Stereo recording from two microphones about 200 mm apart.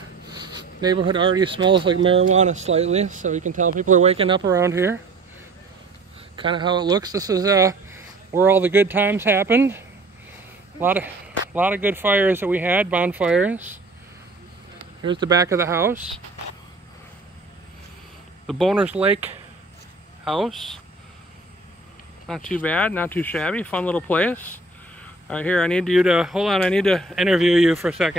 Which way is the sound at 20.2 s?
Centre (ahead or behind).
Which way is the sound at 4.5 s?
15° right (ahead or behind).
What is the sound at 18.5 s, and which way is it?
Speech, centre (ahead or behind).